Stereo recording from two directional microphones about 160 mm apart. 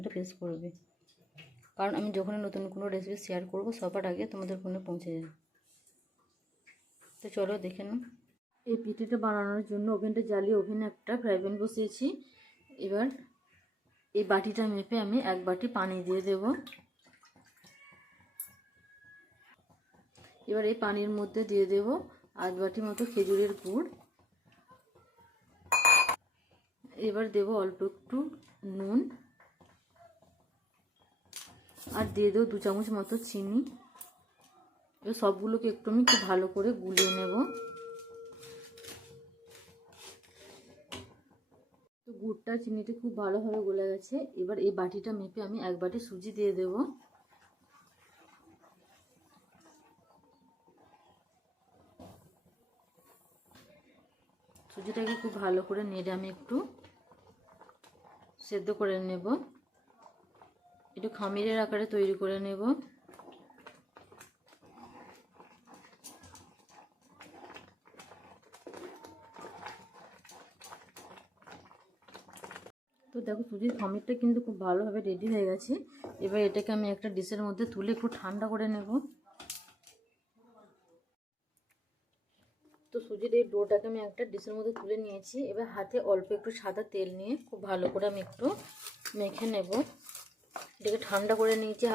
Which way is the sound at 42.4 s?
20° right (ahead or behind).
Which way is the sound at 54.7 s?
10° right (ahead or behind).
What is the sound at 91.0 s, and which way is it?
Speech, 15° right (ahead or behind).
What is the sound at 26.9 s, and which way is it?
A woman's voice, 10° right (ahead or behind).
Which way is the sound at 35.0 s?
10° right (ahead or behind).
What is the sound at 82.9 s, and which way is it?
Speech, 5° right (ahead or behind).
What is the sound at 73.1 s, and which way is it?
Speech, 10° right (ahead or behind).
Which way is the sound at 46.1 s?
5° right (ahead or behind).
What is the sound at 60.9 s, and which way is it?
Speech, 5° left (ahead or behind).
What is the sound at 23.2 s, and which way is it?
Speech, 20° right (ahead or behind).